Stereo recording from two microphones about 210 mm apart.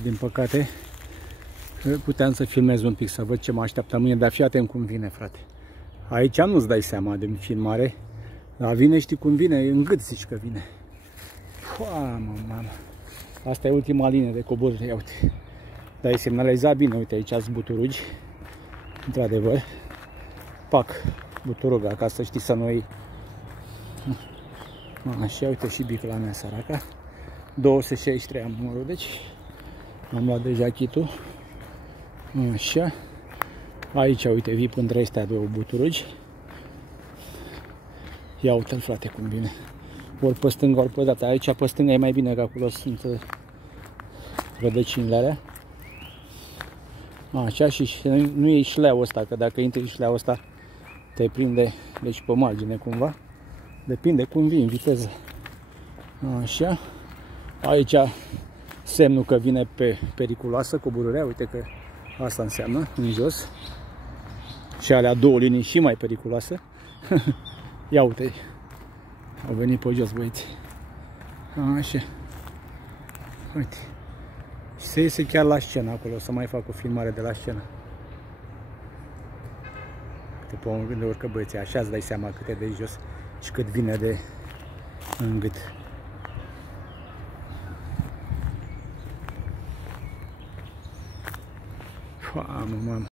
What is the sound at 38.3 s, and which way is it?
Speech, 25° right (ahead or behind).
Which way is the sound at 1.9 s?
20° right (ahead or behind).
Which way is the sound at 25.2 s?
15° right (ahead or behind).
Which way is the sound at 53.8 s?
15° right (ahead or behind).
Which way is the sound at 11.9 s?
15° right (ahead or behind).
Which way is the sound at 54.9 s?
30° right (ahead or behind).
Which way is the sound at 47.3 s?
25° right (ahead or behind).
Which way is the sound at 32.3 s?
25° right (ahead or behind).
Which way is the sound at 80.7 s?
15° right (ahead or behind).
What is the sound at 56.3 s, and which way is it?
Speech, 20° right (ahead or behind).